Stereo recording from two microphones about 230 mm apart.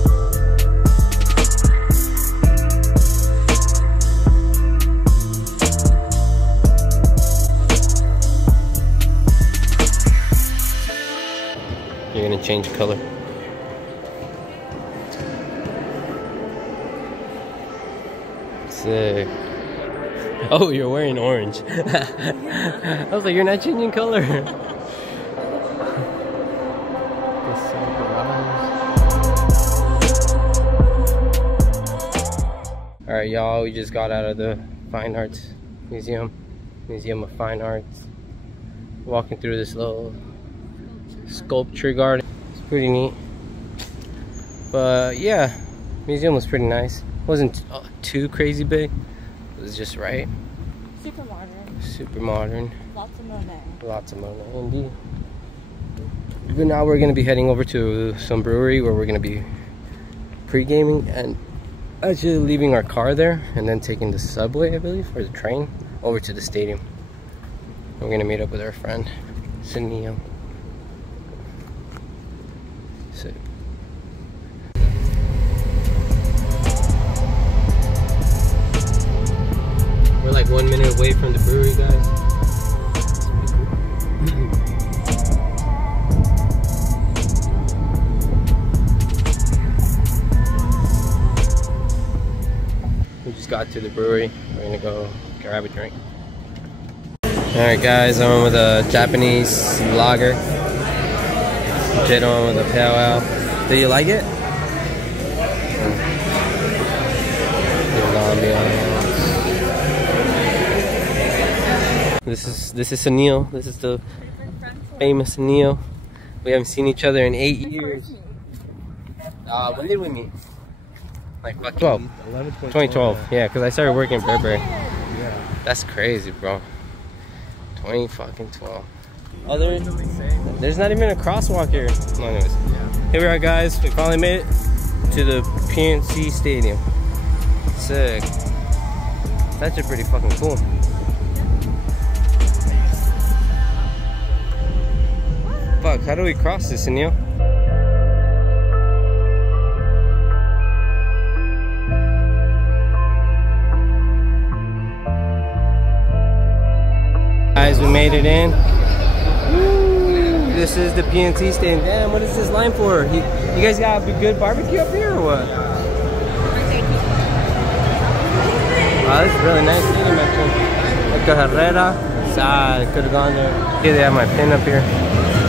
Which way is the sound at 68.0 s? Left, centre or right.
Centre.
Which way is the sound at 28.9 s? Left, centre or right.
Centre.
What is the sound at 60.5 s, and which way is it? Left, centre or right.
Speech, centre.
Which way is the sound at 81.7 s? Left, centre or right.
Centre.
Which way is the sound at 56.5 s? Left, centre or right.
Centre.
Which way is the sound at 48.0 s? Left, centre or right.
Centre.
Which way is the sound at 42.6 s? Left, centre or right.
Centre.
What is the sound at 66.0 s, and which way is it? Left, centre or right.
Speech, centre.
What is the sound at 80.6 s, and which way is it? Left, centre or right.
Speech, centre.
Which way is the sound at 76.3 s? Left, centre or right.
Centre.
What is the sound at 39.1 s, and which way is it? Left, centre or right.
Speech, centre.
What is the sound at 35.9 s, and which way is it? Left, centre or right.
Speech, centre.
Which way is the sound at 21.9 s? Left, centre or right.
Centre.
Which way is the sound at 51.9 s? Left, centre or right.
Centre.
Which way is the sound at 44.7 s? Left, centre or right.
Centre.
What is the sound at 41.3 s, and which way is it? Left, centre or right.
Speech, centre.